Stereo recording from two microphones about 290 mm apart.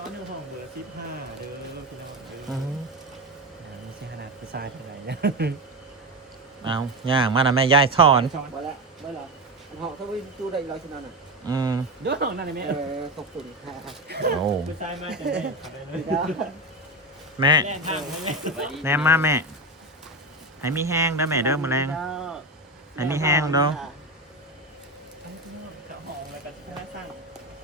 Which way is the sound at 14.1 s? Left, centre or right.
Right.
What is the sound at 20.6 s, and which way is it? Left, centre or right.
Speech, centre.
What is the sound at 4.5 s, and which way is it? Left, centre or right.
Speech, right.